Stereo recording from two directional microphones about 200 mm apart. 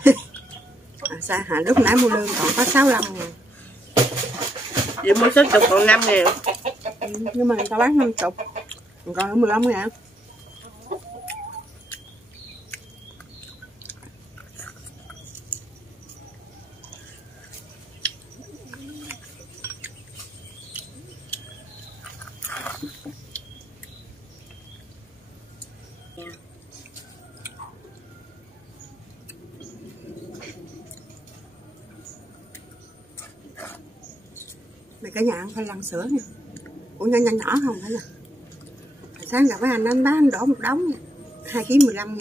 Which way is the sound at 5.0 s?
5° left (ahead or behind).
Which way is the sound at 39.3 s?
10° right (ahead or behind).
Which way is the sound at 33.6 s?
10° left (ahead or behind).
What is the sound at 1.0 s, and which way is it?
Speech, 10° right (ahead or behind).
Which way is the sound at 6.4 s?
35° right (ahead or behind).